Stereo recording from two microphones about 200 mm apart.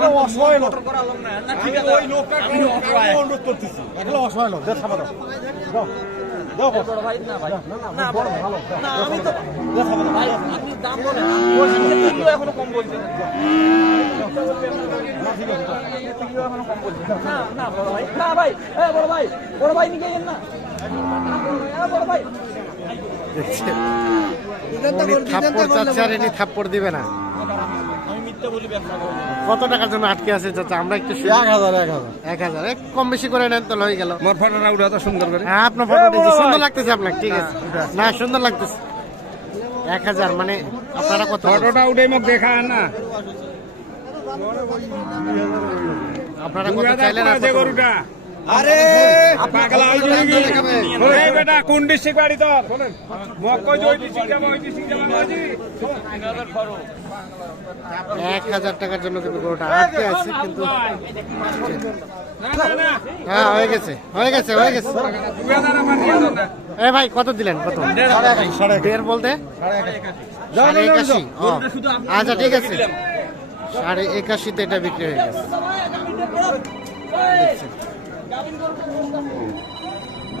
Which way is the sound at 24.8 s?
40° left (ahead or behind).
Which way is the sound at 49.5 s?
45° right (ahead or behind).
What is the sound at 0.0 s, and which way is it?
Speech, 40° right (ahead or behind).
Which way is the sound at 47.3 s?
40° right (ahead or behind).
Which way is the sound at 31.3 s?
25° right (ahead or behind).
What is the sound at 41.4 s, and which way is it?
A man's voice, 50° right (ahead or behind).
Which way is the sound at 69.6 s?
55° right (ahead or behind).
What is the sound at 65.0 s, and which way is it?
A man's voice, 55° right (ahead or behind).